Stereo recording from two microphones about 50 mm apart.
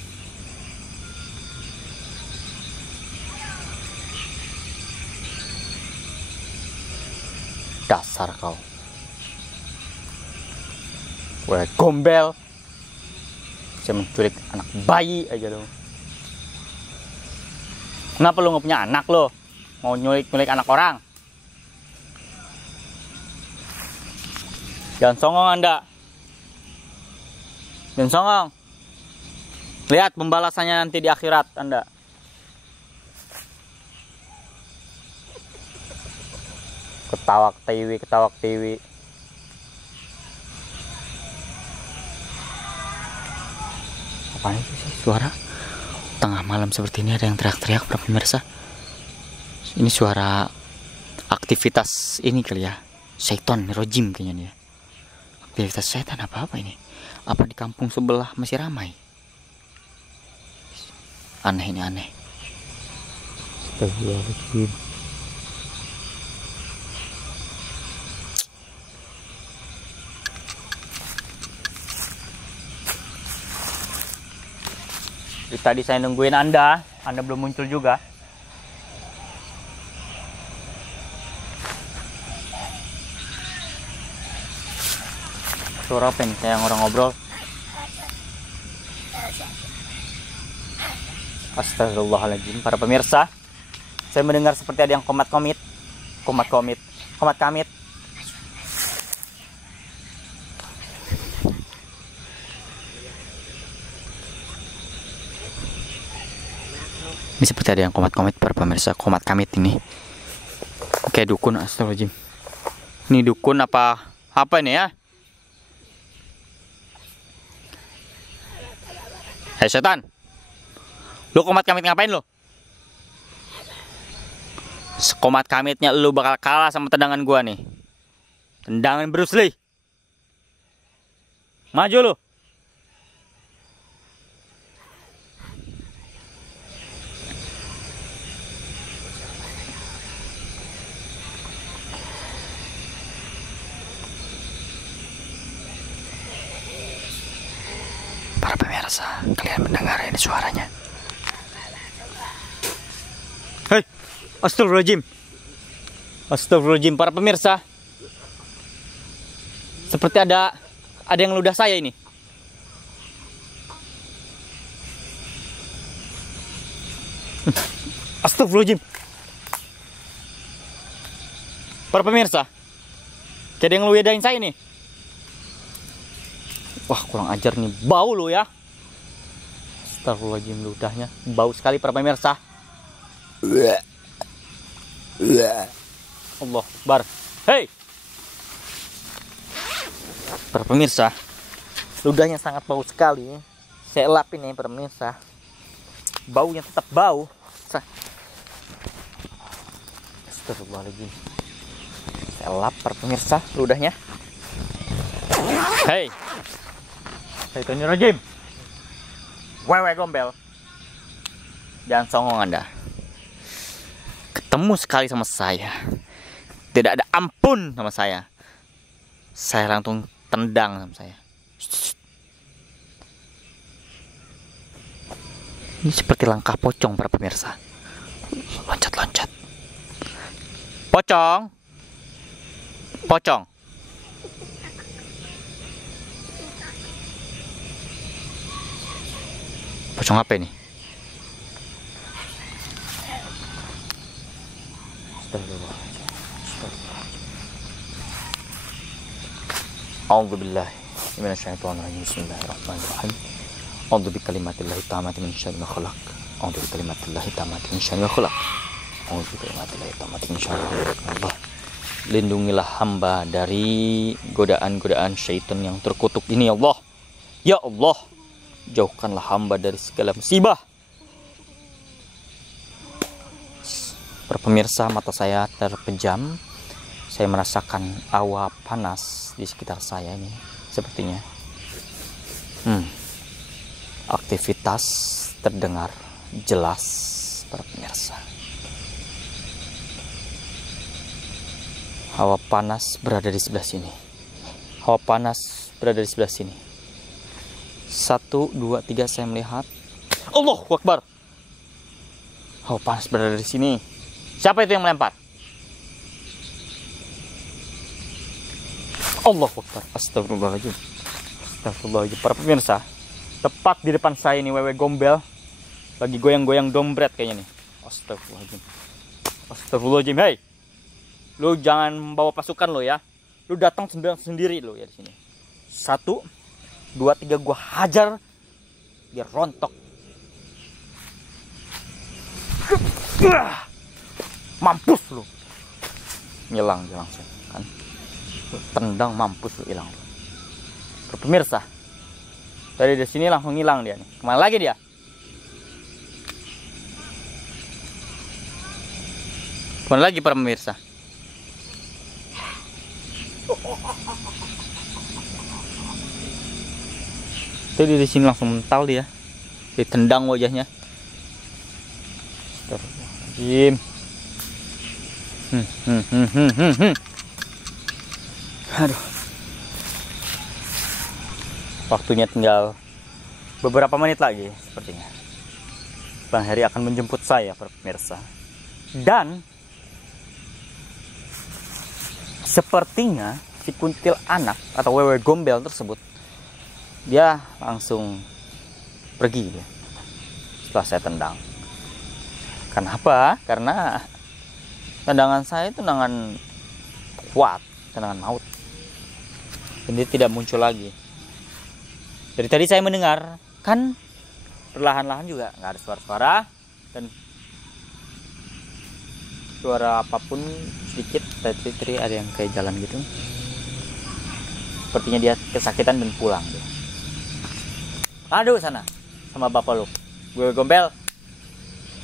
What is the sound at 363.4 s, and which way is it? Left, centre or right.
Speech, centre.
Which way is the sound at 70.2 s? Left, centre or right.
Centre.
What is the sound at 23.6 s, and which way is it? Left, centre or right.
Walk, right.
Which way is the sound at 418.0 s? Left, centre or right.
Left.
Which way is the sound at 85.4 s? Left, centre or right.
Right.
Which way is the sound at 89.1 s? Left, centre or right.
Right.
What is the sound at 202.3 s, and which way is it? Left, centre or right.
Speech, left.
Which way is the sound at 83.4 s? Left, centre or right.
Centre.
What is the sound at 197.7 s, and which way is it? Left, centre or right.
Speech, left.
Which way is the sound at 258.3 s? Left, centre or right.
Right.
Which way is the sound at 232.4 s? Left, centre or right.
Right.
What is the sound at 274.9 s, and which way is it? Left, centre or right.
Speech, centre.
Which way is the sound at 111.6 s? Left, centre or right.
Left.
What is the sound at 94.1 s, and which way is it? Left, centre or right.
Speech, left.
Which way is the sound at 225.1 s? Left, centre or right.
Right.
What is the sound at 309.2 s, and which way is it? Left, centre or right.
Speech, centre.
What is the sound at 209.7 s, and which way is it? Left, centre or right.
Speech, left.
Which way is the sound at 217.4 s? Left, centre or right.
Centre.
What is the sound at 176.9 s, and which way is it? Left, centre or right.
Speech, left.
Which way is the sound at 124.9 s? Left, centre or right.
Centre.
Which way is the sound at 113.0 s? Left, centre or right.
Centre.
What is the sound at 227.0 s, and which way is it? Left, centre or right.
Cricket, centre.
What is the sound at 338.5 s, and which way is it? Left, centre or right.
Speech, centre.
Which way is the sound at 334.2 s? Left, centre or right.
Right.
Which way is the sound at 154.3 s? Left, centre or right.
Centre.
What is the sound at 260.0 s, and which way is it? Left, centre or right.
Speech, left.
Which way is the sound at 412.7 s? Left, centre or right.
Left.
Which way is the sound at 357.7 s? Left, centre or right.
Centre.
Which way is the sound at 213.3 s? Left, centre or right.
Centre.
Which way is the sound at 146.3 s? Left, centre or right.
Centre.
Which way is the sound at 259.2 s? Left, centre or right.
Centre.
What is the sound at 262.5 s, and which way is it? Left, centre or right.
Speech, centre.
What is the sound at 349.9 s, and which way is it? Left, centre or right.
Speech, centre.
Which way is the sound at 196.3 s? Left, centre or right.
Left.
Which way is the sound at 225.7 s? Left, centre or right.
Centre.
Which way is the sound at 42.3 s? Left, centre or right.
Left.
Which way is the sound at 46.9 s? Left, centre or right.
Centre.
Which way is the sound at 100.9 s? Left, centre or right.
Left.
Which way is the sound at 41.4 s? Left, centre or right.
Left.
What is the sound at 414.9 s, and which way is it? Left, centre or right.
Speech, left.